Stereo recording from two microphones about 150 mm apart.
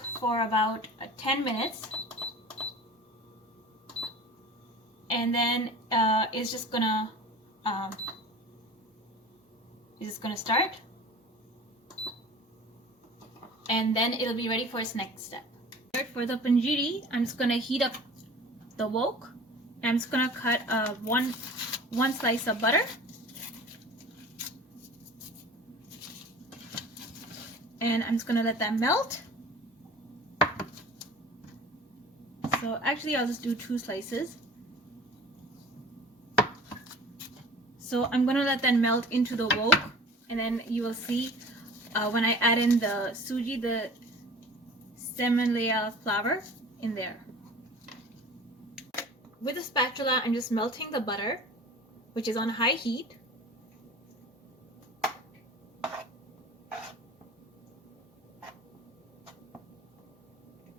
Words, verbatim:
for about uh, ten minutes, and then uh, it's just gonna um, it's just gonna start, and then it'll be ready for its next step. For the panjiri, I'm just gonna heat up the wok. I'm just gonna cut uh, one one slice of butter, and I'm just gonna let that melt. So actually I'll just do two slices. So I'm gonna let that melt into the wok, and then you will see uh, when I add in the suji, the semolina flour in there. With a spatula, I'm just melting the butter, which is on high heat.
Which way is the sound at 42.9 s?
10° left (ahead or behind).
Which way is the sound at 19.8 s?
10° left (ahead or behind).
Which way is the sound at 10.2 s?
30° left (ahead or behind).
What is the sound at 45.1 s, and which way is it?
A woman's voice, 15° left (ahead or behind).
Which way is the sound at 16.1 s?
5° left (ahead or behind).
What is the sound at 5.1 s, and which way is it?
A woman's voice, 30° left (ahead or behind).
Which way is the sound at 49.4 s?
30° left (ahead or behind).